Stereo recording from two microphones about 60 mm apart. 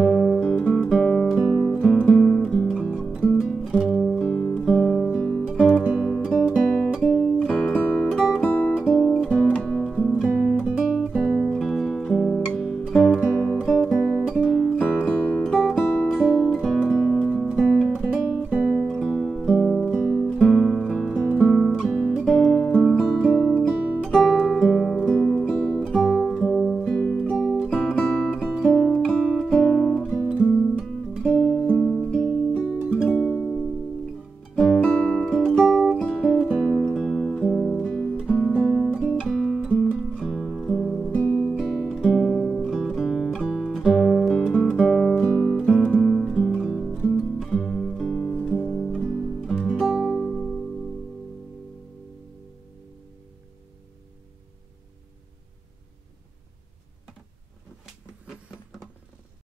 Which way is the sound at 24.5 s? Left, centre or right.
Centre.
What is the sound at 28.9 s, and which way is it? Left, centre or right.
Music, centre.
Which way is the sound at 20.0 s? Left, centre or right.
Centre.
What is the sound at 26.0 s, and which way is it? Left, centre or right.
Music, centre.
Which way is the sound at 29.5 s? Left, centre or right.
Centre.